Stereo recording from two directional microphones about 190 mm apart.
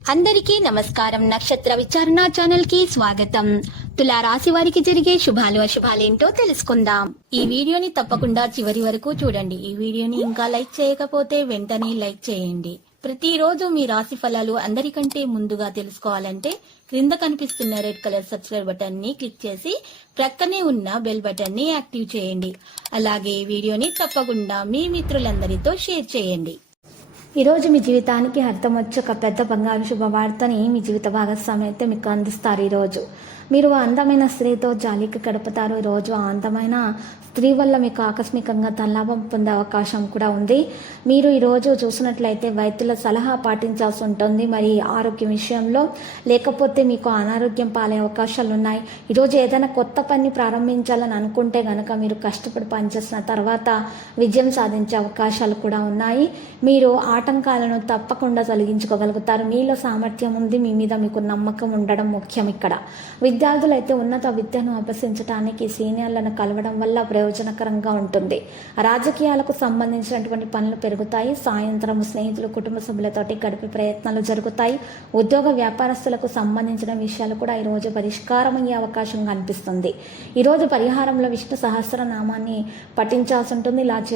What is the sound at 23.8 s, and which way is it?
Speech, centre (ahead or behind).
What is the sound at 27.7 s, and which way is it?
A woman's voice, 40° right (ahead or behind).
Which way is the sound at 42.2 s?
40° right (ahead or behind).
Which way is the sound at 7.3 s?
25° right (ahead or behind).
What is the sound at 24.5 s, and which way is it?
A woman's voice, 30° right (ahead or behind).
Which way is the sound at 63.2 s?
40° right (ahead or behind).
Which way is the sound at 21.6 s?
30° right (ahead or behind).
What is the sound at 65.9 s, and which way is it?
A woman's voice, 40° right (ahead or behind).